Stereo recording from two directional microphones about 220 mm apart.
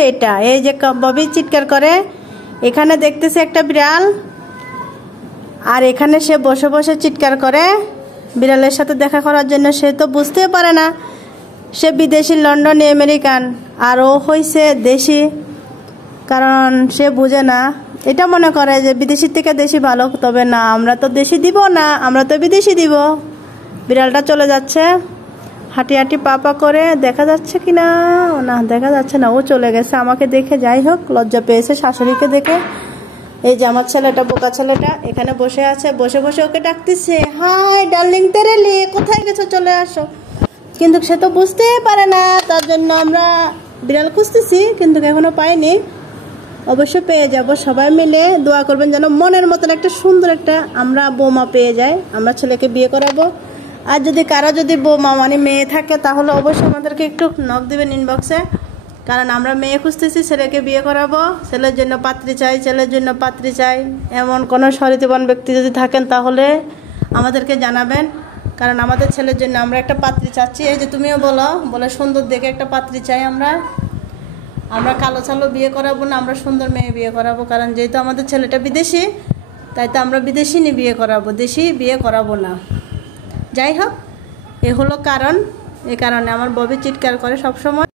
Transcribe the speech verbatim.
এটা এই যে ববি চিৎকার করে এখানে দেখতেছে একটা বিড়াল আর এখানে সে বসে বসে চিৎকার করে বিড়ালের সাথে দেখা করার জন্য। সে তো বুঝতে পারে না সে বিদেশি, লন্ডনে আমেরিকান, আর ও হয়েছে দেশি, কারণ সে বুঝে না। এটা মনে করে যে বিদেশি থেকে দেশি ভালো, তবে না, আমরা তো দেশি দিব না, আমরা তো বিদেশি দিব। বিড়ালটা চলে যাচ্ছে হাঁটি হাঁটি পা পা করে, দেখা যাচ্ছে কি না, না দেখা যাচ্ছে না, ও চলে গেছে আমাকে দেখে। যাই হোক, লজ্জা পেয়েছে শাশুড়িকে দেখে। এই যে আমার ছেলেটা, বোকা ছেলেটা এখানে বসে আছে, বসে বসে ওকে ডাকতেছে, হাই ডার্লিং তেরেলি, কোথায় গেছো, চলে আসো। কিন্তু সে তো বুঝতেই পারে না, তার জন্য আমরা বিড়াল খুঁজতেছি, কিন্তু এখনো পাইনি। অবশ্য পেয়ে যাব, সবাই মিলে দোয়া করবেন যেন মনের মতন একটা সুন্দর একটা আমরা বৌমা পেয়ে যাই। আমরা ছেলেকে বিয়ে করাবো, আর যদি কারো যদি বৌমা মানে মেয়ে থাকে তাহলে অবশ্যই আমাদেরকে একটু নক দিবেন ইনবক্সে, কারণ আমরা মেয়ে খুঁজতেছি, ছেলেকে বিয়ে করাবো। ছেলের জন্য পাত্রী চাই, ছেলের জন্য পাত্রী চাই। এমন কোনো সরিতবান ব্যক্তি যদি থাকেন তাহলে আমাদেরকে জানাবেন, কারণ আমাদের ছেলের জন্য আমরা একটা পাত্রী চাচ্ছি। এই যে তুমিও বলো, বলে সুন্দর দেখে একটা পাত্রী চাই আমরা। আমরা কালো ছালো বিয়ে করাবো না, আমরা সুন্দর মেয়ে বিয়ে করাবো, কারণ যেহেতু আমাদের ছেলেটা বিদেশি, তাই তো আমরা বিদেশি নিয়ে বিয়ে করাবো, দেশি বিয়ে করাবো না। যাই হোক, এ হলো কারণ। এই কারণে আমার ববি চিৎকার করে সবসময়।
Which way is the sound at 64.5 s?
5° right (ahead or behind).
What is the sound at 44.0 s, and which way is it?
A woman's voice, 30° right (ahead or behind).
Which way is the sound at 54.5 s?
Centre (ahead or behind).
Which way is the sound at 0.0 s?
5° left (ahead or behind).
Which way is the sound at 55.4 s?
35° left (ahead or behind).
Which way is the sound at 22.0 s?
Centre (ahead or behind).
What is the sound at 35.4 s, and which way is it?
Speech, 30° right (ahead or behind).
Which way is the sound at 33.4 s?
15° right (ahead or behind).